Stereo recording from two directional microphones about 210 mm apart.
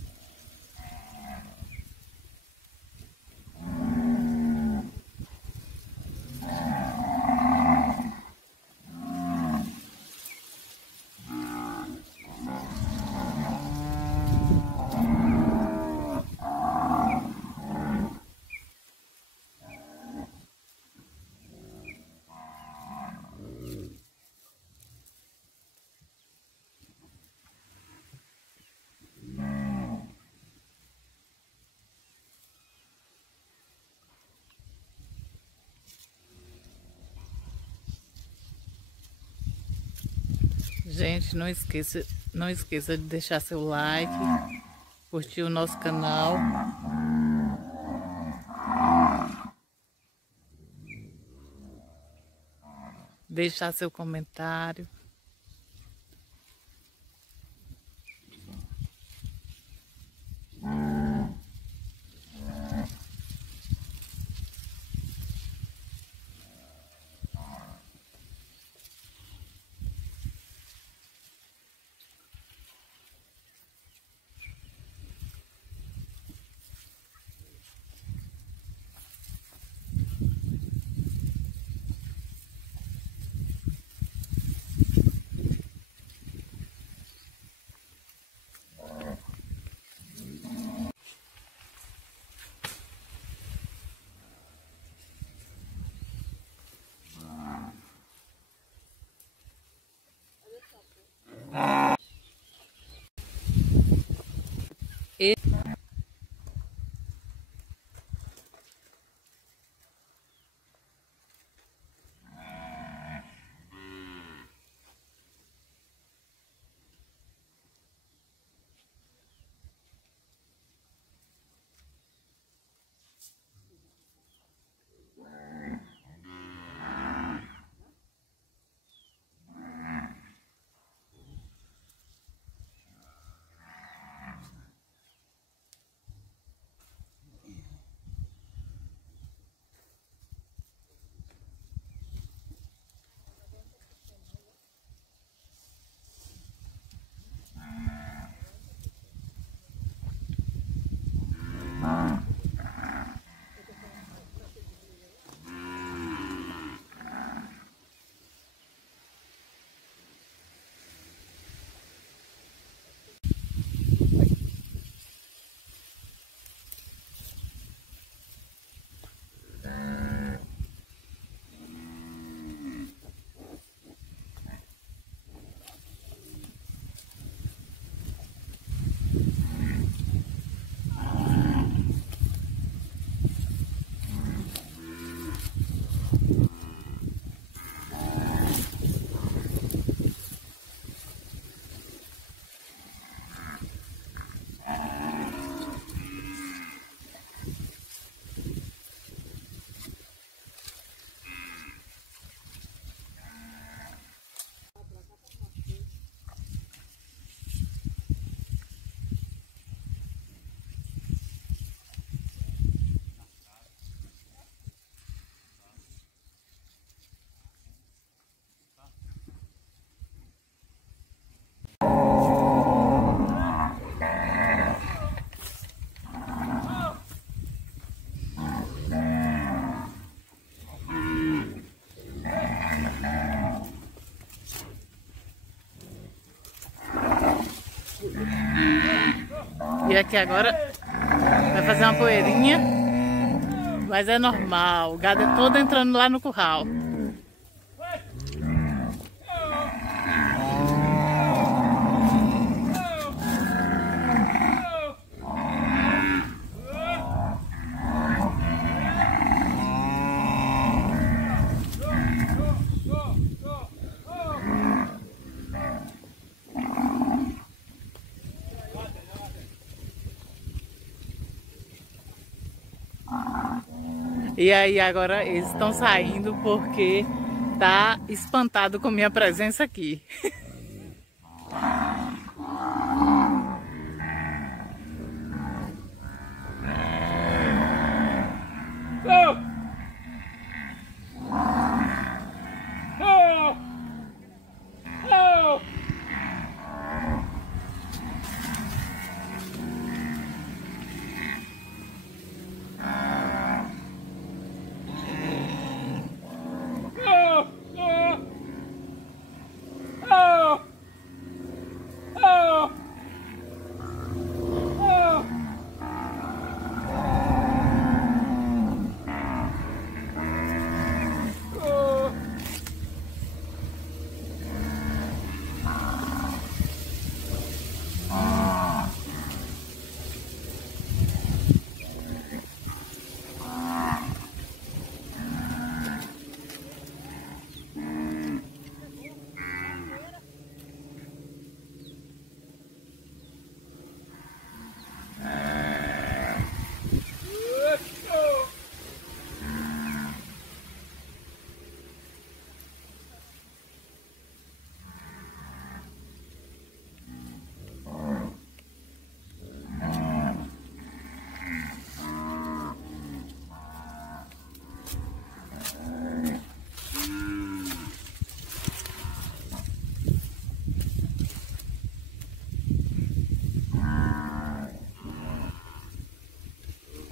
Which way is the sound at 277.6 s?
Centre (ahead or behind).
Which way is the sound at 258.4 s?
60° left (ahead or behind).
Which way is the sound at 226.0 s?
50° left (ahead or behind).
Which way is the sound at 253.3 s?
55° left (ahead or behind).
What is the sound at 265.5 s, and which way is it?
Cattle, 55° left (ahead or behind).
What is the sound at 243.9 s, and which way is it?
Speech, centre (ahead or behind).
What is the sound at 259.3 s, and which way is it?
Livestock, 55° left (ahead or behind).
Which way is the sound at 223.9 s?
50° left (ahead or behind).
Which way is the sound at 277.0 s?
50° left (ahead or behind).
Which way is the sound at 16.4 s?
10° left (ahead or behind).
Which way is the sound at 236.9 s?
45° left (ahead or behind).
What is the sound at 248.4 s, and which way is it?
Roaring cats, 55° left (ahead or behind).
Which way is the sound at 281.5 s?
30° right (ahead or behind).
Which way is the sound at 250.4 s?
30° left (ahead or behind).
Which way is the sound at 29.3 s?
40° left (ahead or behind).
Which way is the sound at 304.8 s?
45° left (ahead or behind).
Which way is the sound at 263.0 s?
20° left (ahead or behind).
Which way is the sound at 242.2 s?
45° left (ahead or behind).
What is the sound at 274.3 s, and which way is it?
Speech, centre (ahead or behind).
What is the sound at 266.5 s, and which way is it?
Roaring cats, 40° left (ahead or behind).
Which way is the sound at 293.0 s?
30° left (ahead or behind).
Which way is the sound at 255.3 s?
55° left (ahead or behind).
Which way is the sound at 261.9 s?
50° left (ahead or behind).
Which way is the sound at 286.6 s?
55° left (ahead or behind).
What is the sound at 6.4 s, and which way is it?
Livestock, 35° left (ahead or behind).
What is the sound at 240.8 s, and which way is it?
Dog, 55° left (ahead or behind).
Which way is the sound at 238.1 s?
55° left (ahead or behind).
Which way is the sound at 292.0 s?
55° left (ahead or behind).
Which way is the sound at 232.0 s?
55° left (ahead or behind).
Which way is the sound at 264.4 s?
50° left (ahead or behind).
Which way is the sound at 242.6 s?
50° left (ahead or behind).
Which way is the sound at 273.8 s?
45° right (ahead or behind).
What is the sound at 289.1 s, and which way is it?
Cattle, 15° right (ahead or behind).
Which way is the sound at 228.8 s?
45° left (ahead or behind).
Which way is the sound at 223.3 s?
20° left (ahead or behind).